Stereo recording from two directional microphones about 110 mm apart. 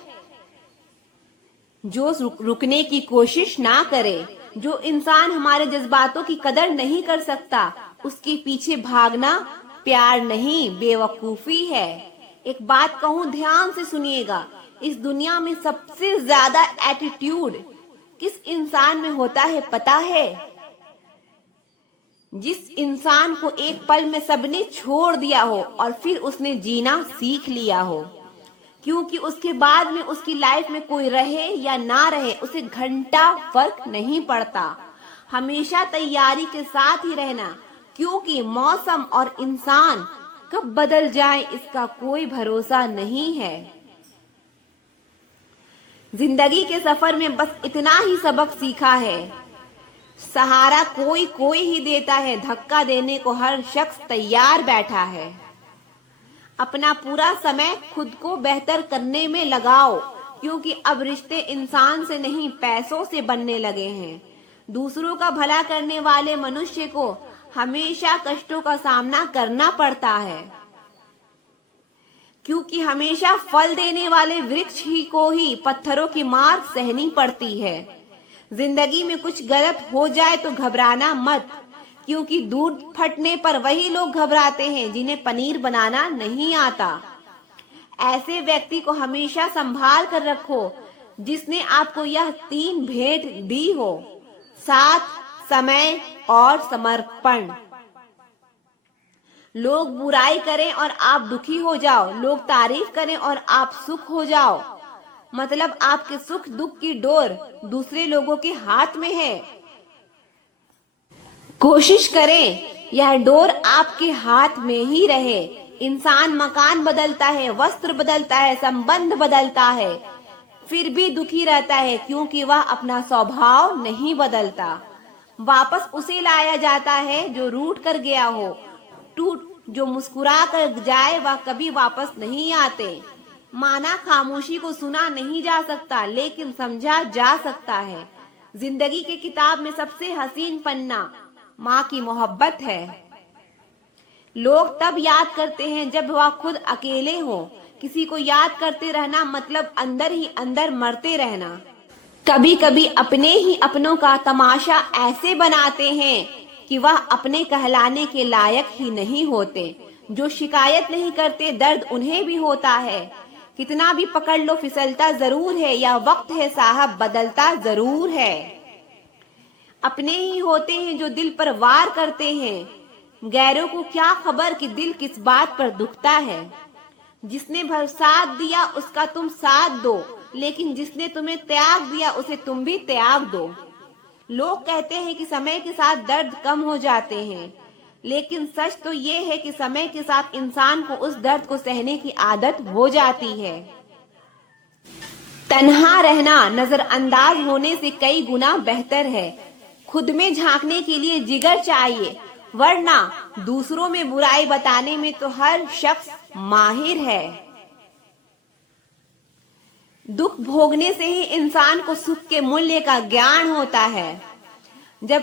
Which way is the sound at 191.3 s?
25° left (ahead or behind).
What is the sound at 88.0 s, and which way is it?
A woman's voice, 20° left (ahead or behind).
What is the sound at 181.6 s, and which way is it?
A woman's voice, 30° left (ahead or behind).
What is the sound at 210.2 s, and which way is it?
A woman's voice, 20° left (ahead or behind).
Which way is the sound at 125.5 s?
25° left (ahead or behind).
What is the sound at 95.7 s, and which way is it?
A woman's voice, 35° left (ahead or behind).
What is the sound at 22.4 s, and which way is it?
Speech, 30° left (ahead or behind).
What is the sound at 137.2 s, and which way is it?
A woman's voice, 20° left (ahead or behind).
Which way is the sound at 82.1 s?
15° left (ahead or behind).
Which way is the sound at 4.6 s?
15° left (ahead or behind).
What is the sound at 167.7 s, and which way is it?
A man's voice, 30° left (ahead or behind).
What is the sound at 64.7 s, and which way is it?
A woman's voice, 15° left (ahead or behind).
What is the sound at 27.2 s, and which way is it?
Speech, 35° left (ahead or behind).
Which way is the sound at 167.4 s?
25° left (ahead or behind).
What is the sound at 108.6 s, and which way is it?
A woman's voice, 35° left (ahead or behind).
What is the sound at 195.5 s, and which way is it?
A woman's voice, 40° left (ahead or behind).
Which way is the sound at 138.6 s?
5° left (ahead or behind).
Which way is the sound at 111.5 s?
45° left (ahead or behind).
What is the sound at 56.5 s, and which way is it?
A woman's voice, 20° left (ahead or behind).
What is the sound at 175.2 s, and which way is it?
A woman's voice, 40° left (ahead or behind).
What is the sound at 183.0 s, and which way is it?
A man's voice, 40° left (ahead or behind).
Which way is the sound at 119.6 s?
30° left (ahead or behind).